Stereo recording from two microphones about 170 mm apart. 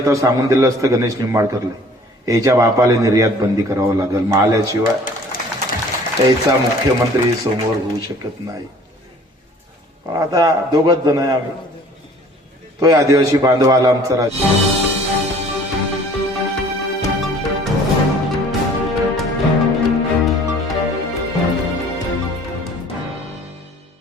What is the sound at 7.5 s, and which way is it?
A man's voice, 25° right (ahead or behind).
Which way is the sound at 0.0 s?
15° right (ahead or behind).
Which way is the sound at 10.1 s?
20° right (ahead or behind).